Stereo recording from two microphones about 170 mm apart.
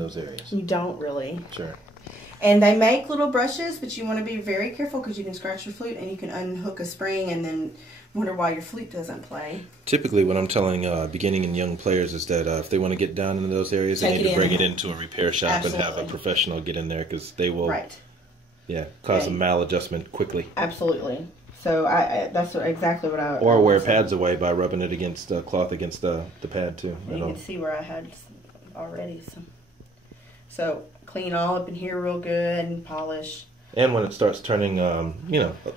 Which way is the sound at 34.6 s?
55° right (ahead or behind).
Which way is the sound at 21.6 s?
15° left (ahead or behind).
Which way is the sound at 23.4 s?
50° right (ahead or behind).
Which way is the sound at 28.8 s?
10° left (ahead or behind).